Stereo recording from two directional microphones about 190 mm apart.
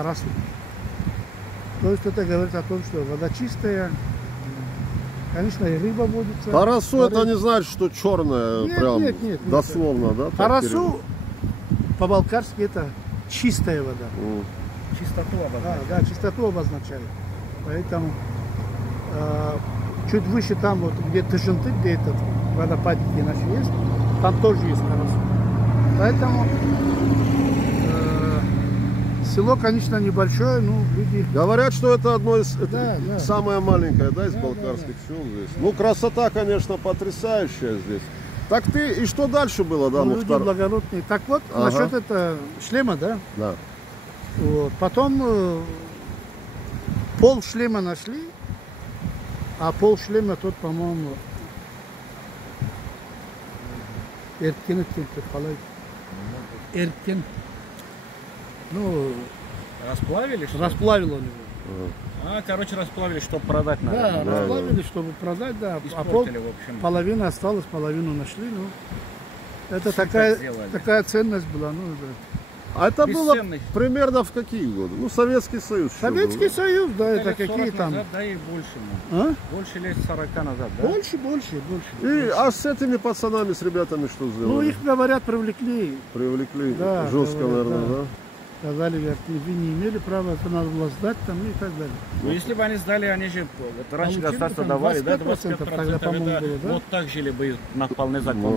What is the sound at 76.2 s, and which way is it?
Speech, 15° left (ahead or behind).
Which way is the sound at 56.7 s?
50° right (ahead or behind).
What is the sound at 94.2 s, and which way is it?
Speech, 15° left (ahead or behind).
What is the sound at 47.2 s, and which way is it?
Speech, 20° left (ahead or behind).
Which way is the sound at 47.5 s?
Centre (ahead or behind).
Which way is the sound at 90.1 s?
Centre (ahead or behind).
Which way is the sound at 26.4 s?
20° left (ahead or behind).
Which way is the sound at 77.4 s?
70° left (ahead or behind).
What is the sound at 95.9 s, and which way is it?
Speech, 75° left (ahead or behind).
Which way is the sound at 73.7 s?
Centre (ahead or behind).